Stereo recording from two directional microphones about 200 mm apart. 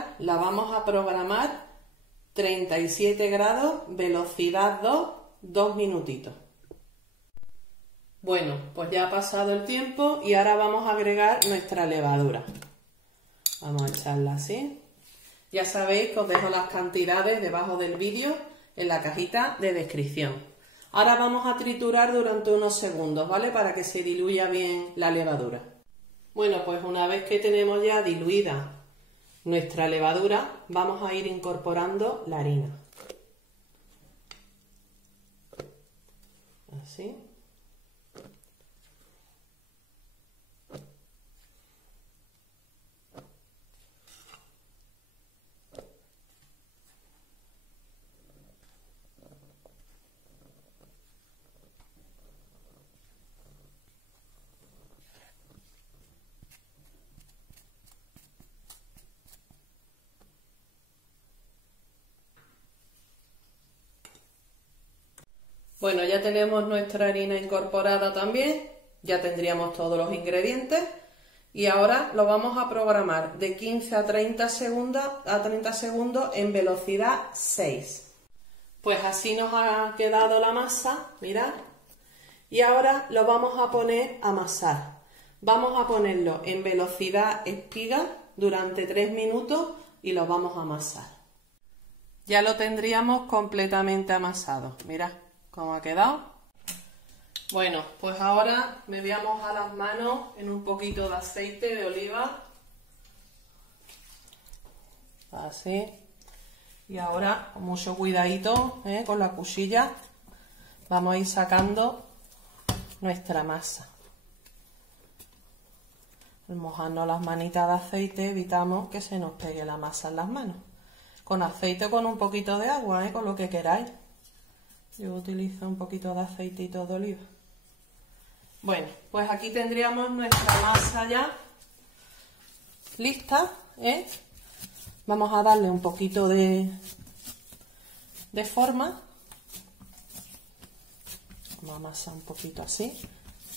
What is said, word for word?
la vamos a programar treinta y siete grados, velocidad dos, dos minutitos. Bueno, pues ya ha pasado el tiempo y ahora vamos a agregar nuestra levadura. Vamos a echarla así. Ya sabéis que os dejo las cantidades debajo del vídeo en la cajita de descripción. Ahora vamos a triturar durante unos segundos, ¿vale? Para que se diluya bien la levadura. Bueno, pues una vez que tenemos ya diluida nuestra levadura, vamos a ir incorporando la harina. Así. Bueno, ya tenemos nuestra harina incorporada también, ya tendríamos todos los ingredientes y ahora lo vamos a programar de quince a treinta segundos, a treinta segundos en velocidad seis. Pues así nos ha quedado la masa, mirad, y ahora lo vamos a poner a amasar. Vamos a ponerlo en velocidad espiga durante tres minutos y lo vamos a amasar. Ya lo tendríamos completamente amasado, mirad cómo ha quedado. Bueno, pues ahora me voy a mojar las manos en un poquito de aceite de oliva. Así. Y ahora, con mucho cuidadito, ¿eh? con la cuchilla, vamos a ir sacando nuestra masa. Al mojarnos las manitas de aceite evitamos que se nos pegue la masa en las manos. Con aceite o con un poquito de agua, ¿eh? con lo que queráis. Yo utilizo un poquito de aceitito de oliva. Bueno, pues aquí tendríamos nuestra masa ya lista, ¿eh? Vamos a darle un poquito de, de forma. Vamos a amasar un poquito así.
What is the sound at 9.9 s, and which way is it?
A man's voice, 30° right (ahead or behind).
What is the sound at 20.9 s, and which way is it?
A man's voice, 25° right (ahead or behind).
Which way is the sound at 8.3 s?
15° right (ahead or behind).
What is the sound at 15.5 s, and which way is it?
A man's voice, 10° right (ahead or behind).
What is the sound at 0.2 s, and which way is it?
A man's voice, 30° right (ahead or behind).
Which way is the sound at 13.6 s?
30° right (ahead or behind).